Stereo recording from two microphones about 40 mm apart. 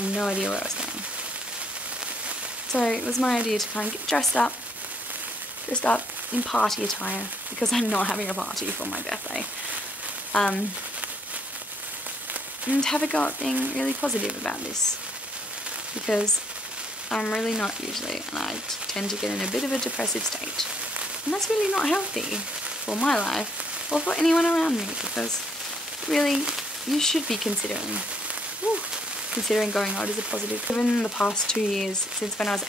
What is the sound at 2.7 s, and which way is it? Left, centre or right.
Speech, centre.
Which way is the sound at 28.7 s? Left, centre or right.
Right.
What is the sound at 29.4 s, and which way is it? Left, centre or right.
Speech, centre.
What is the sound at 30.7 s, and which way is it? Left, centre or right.
Speech, left.